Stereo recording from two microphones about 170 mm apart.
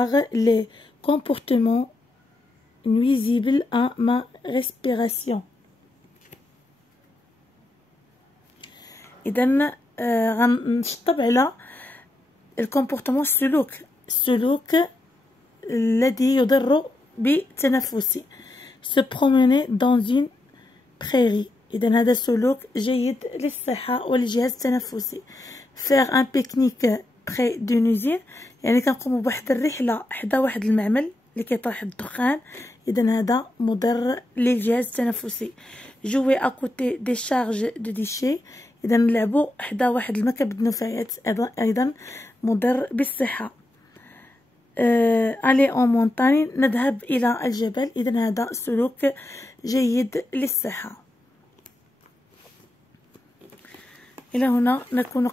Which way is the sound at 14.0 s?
30° left (ahead or behind).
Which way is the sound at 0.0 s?
20° left (ahead or behind).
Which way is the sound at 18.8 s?
30° left (ahead or behind).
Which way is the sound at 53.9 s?
5° left (ahead or behind).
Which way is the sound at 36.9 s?
5° left (ahead or behind).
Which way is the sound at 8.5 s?
25° left (ahead or behind).